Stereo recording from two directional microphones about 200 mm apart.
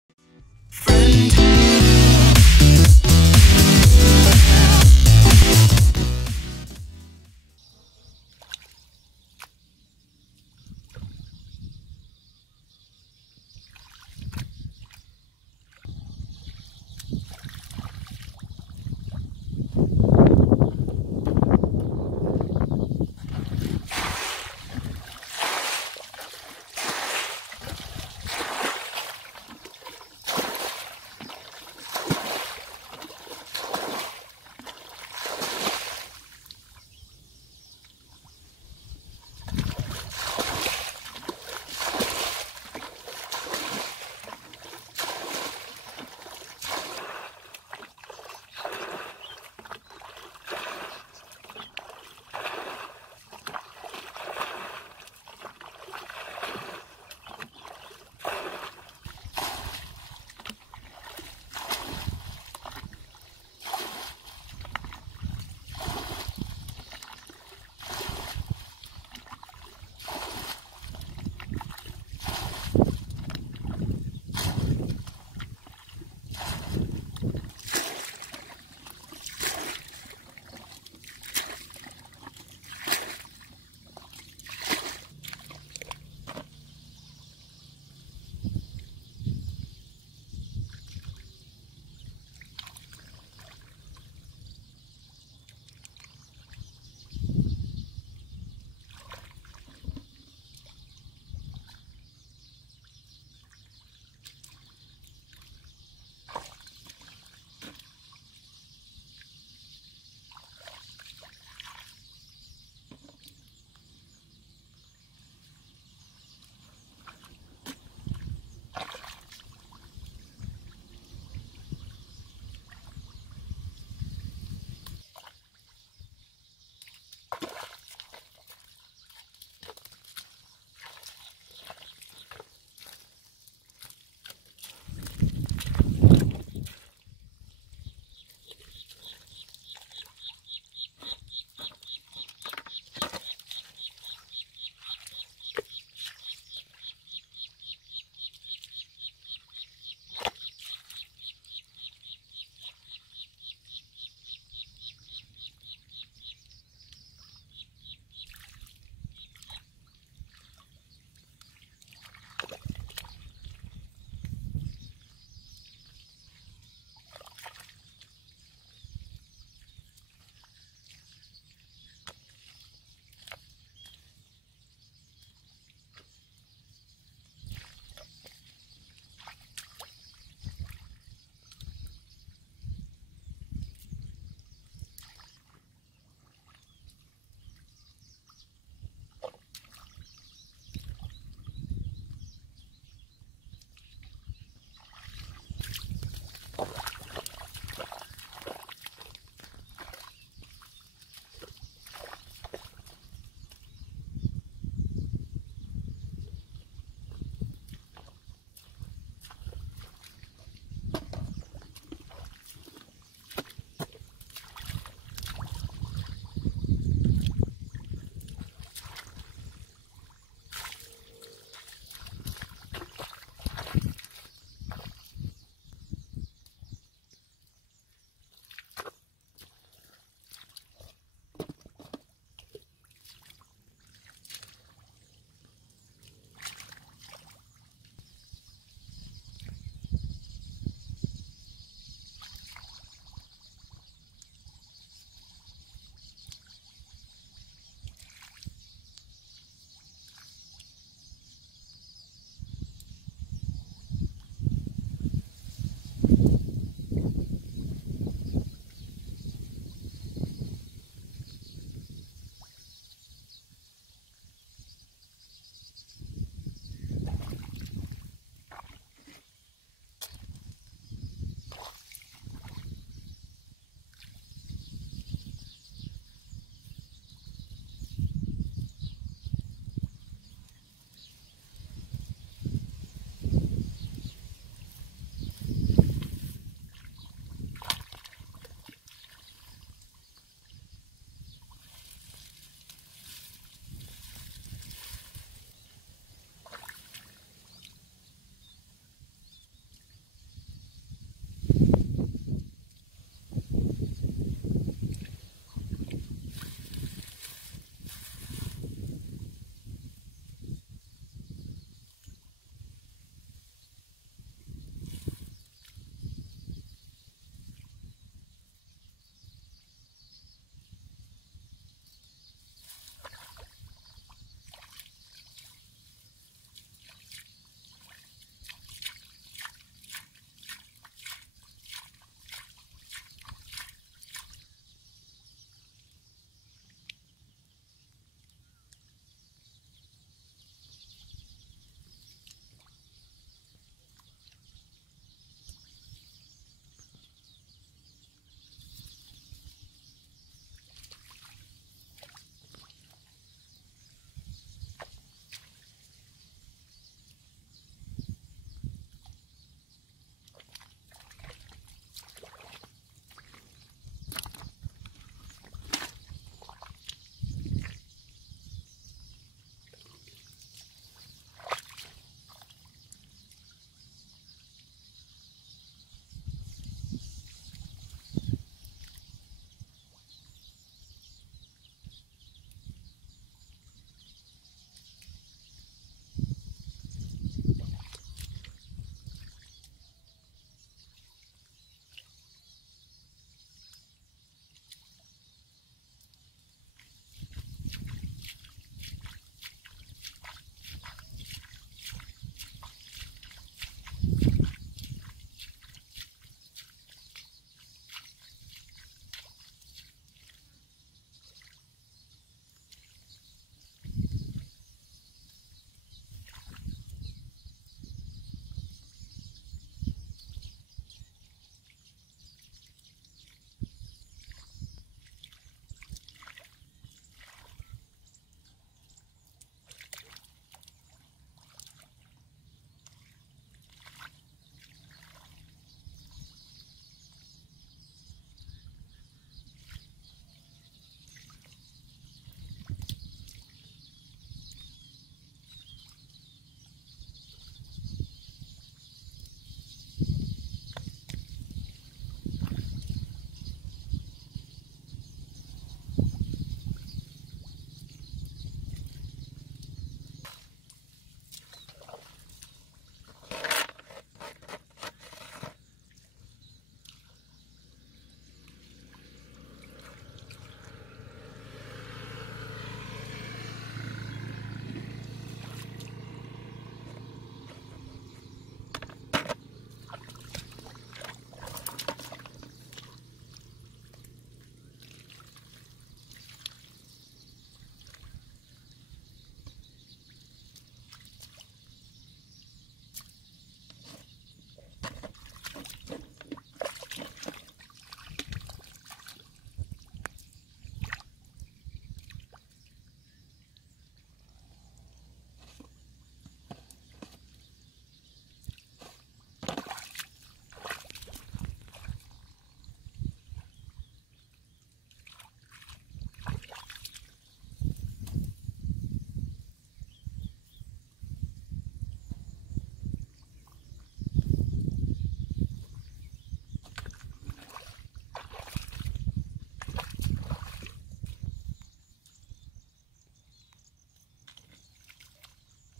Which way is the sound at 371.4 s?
5° right (ahead or behind).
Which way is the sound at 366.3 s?
5° right (ahead or behind).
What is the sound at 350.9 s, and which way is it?
Water, 5° right (ahead or behind).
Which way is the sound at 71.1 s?
5° left (ahead or behind).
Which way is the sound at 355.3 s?
5° right (ahead or behind).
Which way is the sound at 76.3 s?
20° left (ahead or behind).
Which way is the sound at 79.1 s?
40° right (ahead or behind).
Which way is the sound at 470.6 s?
10° right (ahead or behind).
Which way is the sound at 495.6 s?
30° left (ahead or behind).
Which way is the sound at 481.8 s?
20° left (ahead or behind).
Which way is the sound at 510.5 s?
5° right (ahead or behind).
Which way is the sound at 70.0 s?
20° left (ahead or behind).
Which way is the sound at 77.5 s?
40° right (ahead or behind).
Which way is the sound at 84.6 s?
50° right (ahead or behind).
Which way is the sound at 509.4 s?
5° right (ahead or behind).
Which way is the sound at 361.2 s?
5° right (ahead or behind).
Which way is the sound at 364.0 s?
20° left (ahead or behind).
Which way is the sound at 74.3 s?
20° left (ahead or behind).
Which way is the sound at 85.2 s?
25° right (ahead or behind).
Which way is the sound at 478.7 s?
5° left (ahead or behind).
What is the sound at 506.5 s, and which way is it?
Horse, centre (ahead or behind).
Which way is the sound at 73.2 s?
5° left (ahead or behind).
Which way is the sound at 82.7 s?
45° right (ahead or behind).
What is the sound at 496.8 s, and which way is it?
Trickle, 35° left (ahead or behind).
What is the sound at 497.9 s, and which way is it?
Liquid, centre (ahead or behind).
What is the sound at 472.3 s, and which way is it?
Vehicle, 20° left (ahead or behind).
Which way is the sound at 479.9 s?
10° right (ahead or behind).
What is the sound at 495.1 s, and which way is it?
Dog, 15° left (ahead or behind).